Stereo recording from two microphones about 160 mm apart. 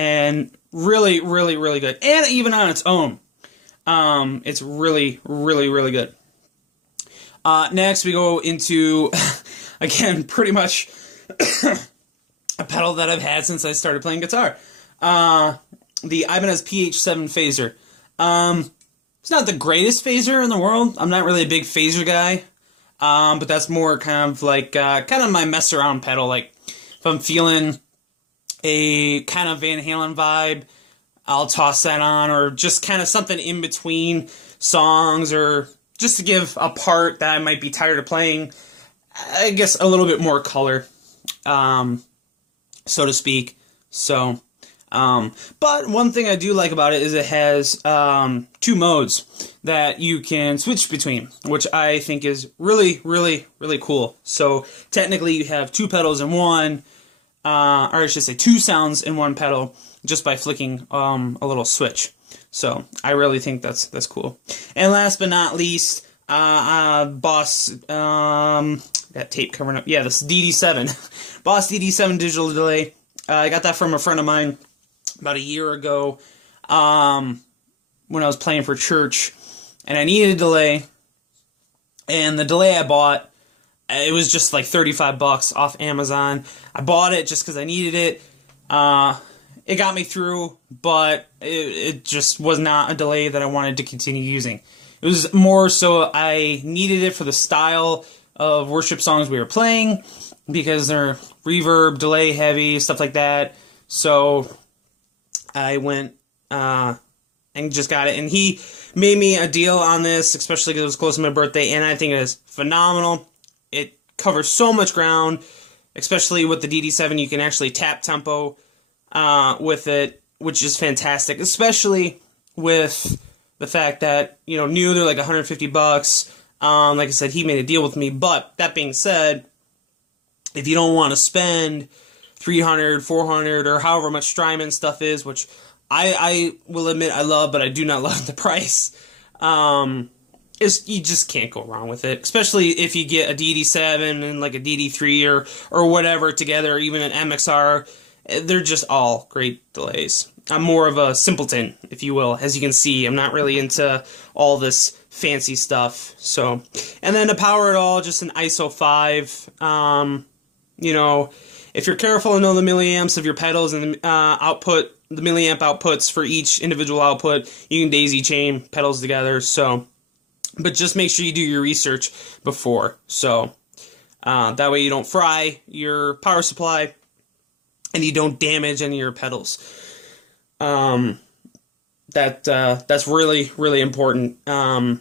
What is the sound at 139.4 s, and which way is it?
Speech, 40° left (ahead or behind).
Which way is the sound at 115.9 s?
40° left (ahead or behind).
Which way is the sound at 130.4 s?
40° left (ahead or behind).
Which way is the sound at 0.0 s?
40° left (ahead or behind).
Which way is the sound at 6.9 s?
35° left (ahead or behind).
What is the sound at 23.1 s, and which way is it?
Speech, 40° left (ahead or behind).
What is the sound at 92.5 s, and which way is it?
Speech, 40° left (ahead or behind).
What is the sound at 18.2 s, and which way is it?
Speech, 40° left (ahead or behind).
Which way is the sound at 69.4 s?
50° left (ahead or behind).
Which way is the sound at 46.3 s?
45° left (ahead or behind).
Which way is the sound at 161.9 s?
40° left (ahead or behind).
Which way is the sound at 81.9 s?
30° left (ahead or behind).